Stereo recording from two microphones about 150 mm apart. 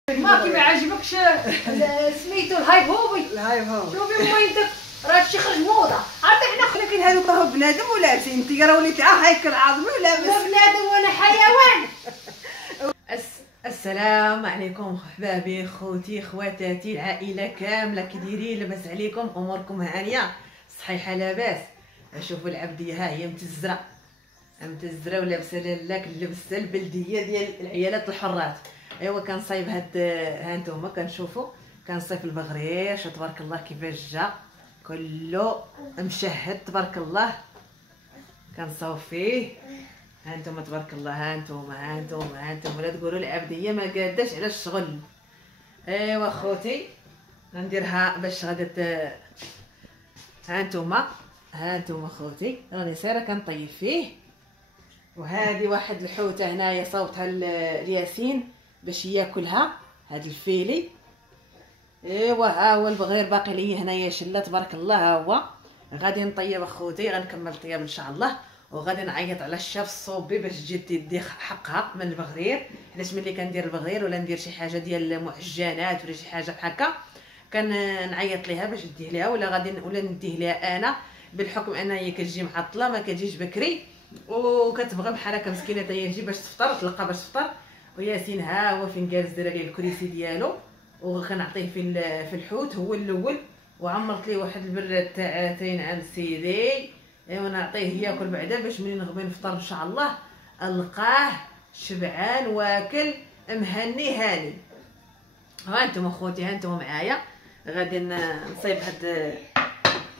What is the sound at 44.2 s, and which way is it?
Speech, 10° right (ahead or behind).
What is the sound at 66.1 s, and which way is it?
Speech, 30° right (ahead or behind).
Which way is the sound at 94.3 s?
15° left (ahead or behind).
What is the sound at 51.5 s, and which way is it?
Speech, 30° right (ahead or behind).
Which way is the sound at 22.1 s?
5° right (ahead or behind).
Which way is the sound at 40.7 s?
Centre (ahead or behind).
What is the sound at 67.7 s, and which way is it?
Speech, centre (ahead or behind).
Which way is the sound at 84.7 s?
5° left (ahead or behind).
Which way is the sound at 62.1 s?
30° right (ahead or behind).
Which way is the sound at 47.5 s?
Centre (ahead or behind).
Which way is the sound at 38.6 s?
5° right (ahead or behind).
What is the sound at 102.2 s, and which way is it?
Speech, 15° left (ahead or behind).